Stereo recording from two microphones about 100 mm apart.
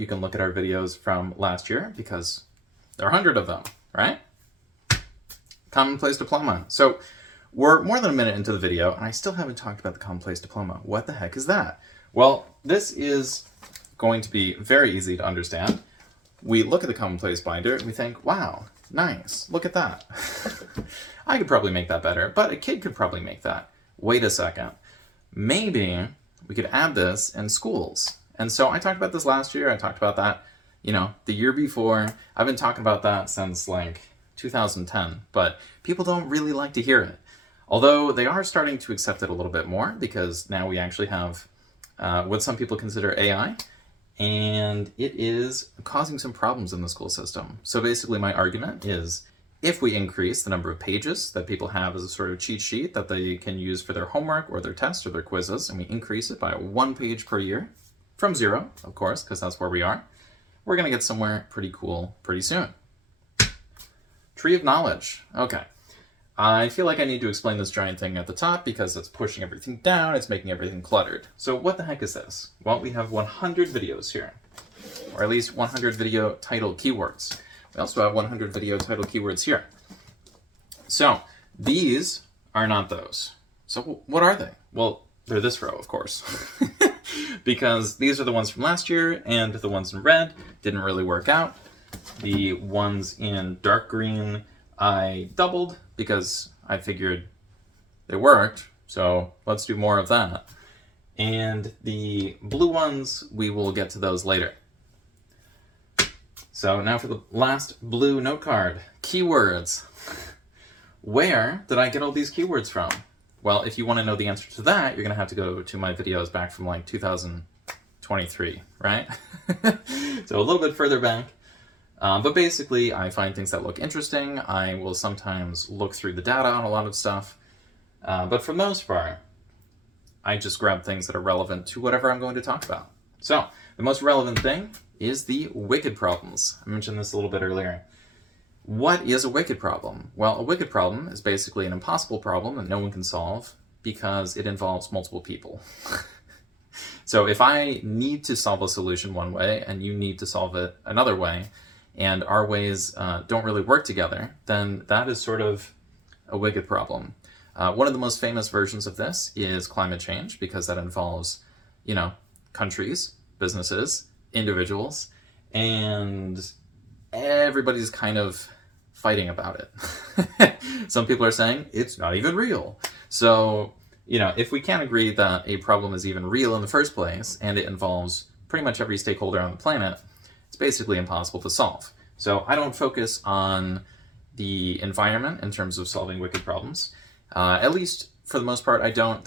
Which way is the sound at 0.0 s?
35° right (ahead or behind).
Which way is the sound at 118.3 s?
35° right (ahead or behind).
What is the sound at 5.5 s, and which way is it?
Speech, 35° right (ahead or behind).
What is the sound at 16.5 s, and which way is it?
Speech, 45° right (ahead or behind).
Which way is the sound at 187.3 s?
40° right (ahead or behind).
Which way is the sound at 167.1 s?
35° right (ahead or behind).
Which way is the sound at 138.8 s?
35° right (ahead or behind).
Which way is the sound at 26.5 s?
40° right (ahead or behind).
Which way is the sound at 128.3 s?
25° right (ahead or behind).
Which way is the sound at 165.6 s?
30° right (ahead or behind).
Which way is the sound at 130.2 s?
30° right (ahead or behind).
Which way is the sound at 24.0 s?
35° right (ahead or behind).